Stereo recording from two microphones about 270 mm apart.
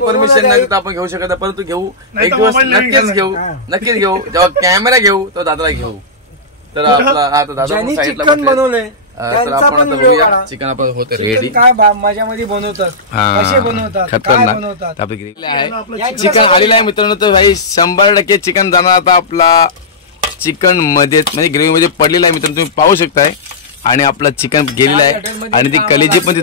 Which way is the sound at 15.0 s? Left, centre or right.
Centre.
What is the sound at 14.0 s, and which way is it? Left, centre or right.
Speech, left.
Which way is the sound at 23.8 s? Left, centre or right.
Left.